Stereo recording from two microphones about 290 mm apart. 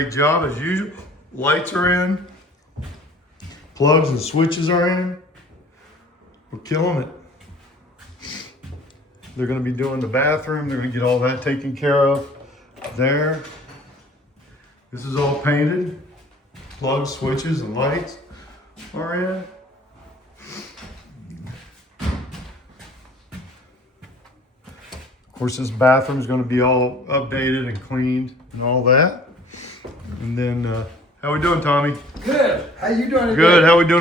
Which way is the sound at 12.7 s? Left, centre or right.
Centre.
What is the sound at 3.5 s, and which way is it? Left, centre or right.
Speech, centre.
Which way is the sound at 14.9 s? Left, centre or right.
Centre.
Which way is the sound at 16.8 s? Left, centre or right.
Centre.